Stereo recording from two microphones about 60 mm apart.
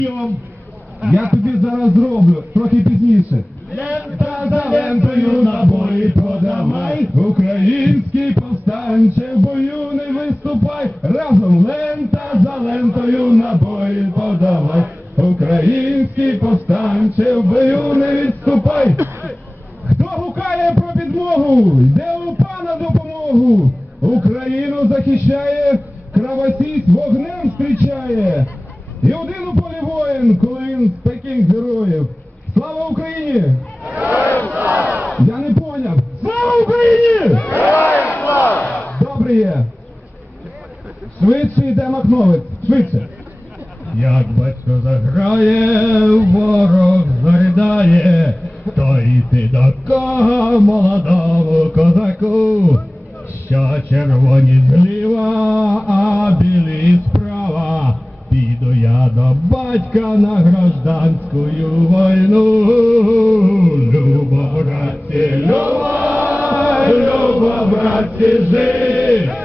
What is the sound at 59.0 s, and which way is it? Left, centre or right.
A man's voice, centre.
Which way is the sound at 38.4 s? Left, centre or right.
Left.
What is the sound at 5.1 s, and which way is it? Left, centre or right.
Chant, centre.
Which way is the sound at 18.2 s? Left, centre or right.
Centre.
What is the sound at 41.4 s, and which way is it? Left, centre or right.
Speech, left.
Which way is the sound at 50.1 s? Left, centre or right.
Left.